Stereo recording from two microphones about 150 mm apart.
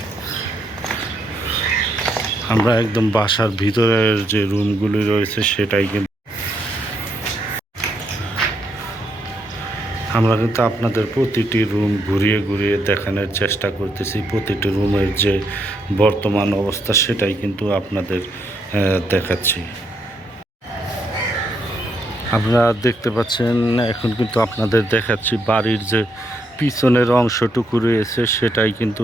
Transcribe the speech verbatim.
আমরা একদম বাসার ভিতরের যে রুমগুলি রয়েছে সেটাই কিন্তু আমরা কিন্তু আপনাদের প্রতিটি রুম ঘুরিয়ে ঘুরিয়ে দেখানোর চেষ্টা করতেছি। প্রতিটি রুমের যে বর্তমান অবস্থা সেটাই কিন্তু আপনাদের দেখাচ্ছি। আপনারা দেখতে পাচ্ছেন এখন কিন্তু আপনাদের দেখাচ্ছি বাড়ির যে পিছনের অংশটুকু রয়েছে সেটাই কিন্তু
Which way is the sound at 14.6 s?
15° left (ahead or behind).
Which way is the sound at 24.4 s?
15° left (ahead or behind).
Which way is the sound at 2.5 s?
25° left (ahead or behind).